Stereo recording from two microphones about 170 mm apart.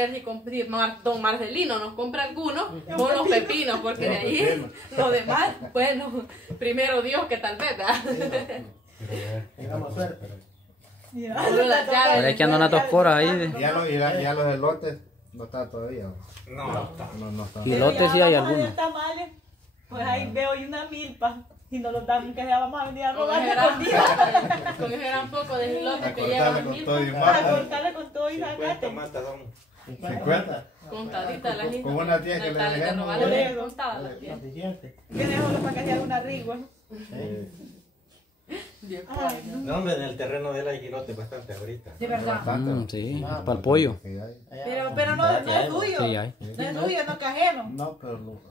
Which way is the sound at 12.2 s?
10° left (ahead or behind).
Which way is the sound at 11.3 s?
10° right (ahead or behind).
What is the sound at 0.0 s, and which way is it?
A woman's voice, 10° right (ahead or behind).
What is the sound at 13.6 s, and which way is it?
Speech, 40° left (ahead or behind).